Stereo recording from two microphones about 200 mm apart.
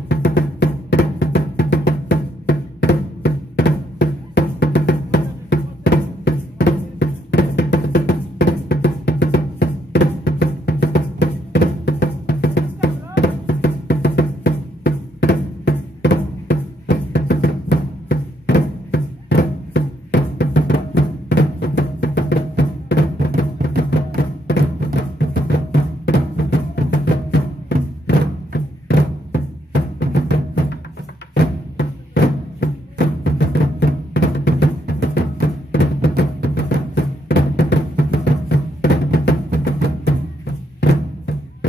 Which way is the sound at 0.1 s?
55° left (ahead or behind).